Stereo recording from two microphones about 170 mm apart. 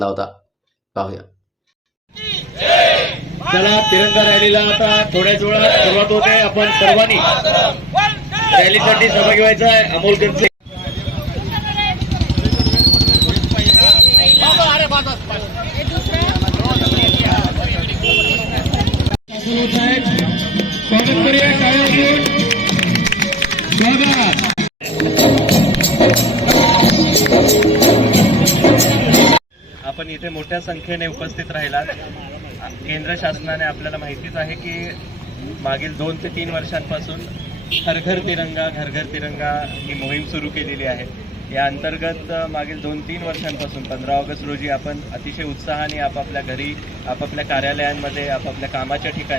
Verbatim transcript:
लावता पाहूया. चला तिरंगा रॅलीला आता थोड्याच वेळात सुरुवात होते. आपण सर्वांनी रॅलीसाठी सहभागी व्हायचा आहे. अमोल कंचे स्वागत करूया शाळेतून. स्वागत आपण इथे मोठ्या संख्येने उपस्थित राहिलात. केंद्र शासनाने आपल्याला माहितीच आहे की मागील दोन ते तीन वर्षांपासून हर घर तिरंगा घर घर तिरंगा ही मोहीम सुरू केलेली आहे. या अंतर्गत मागील दोन तीन वर्षांपासून पंधरा ऑगस्ट रोजी आपण अतिशय उत्साहाने आपापल्या घरी आपापल्या कार्यालयांमध्ये आपापल्या कामाच्या ठिकाणी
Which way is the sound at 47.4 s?
15° left (ahead or behind).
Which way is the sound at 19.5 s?
40° left (ahead or behind).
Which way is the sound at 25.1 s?
30° left (ahead or behind).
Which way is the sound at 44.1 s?
15° left (ahead or behind).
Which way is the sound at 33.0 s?
15° left (ahead or behind).